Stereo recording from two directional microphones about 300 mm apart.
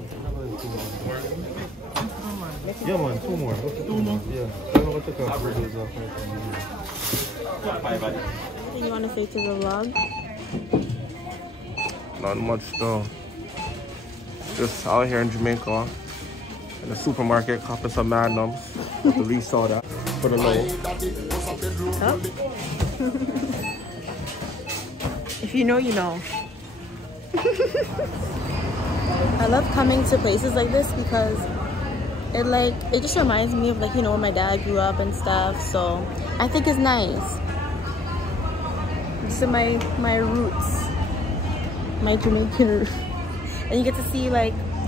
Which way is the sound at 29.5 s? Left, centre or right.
Centre.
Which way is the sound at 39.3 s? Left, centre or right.
Centre.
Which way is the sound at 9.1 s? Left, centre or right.
Centre.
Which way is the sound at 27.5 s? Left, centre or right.
Centre.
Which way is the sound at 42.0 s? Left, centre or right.
Centre.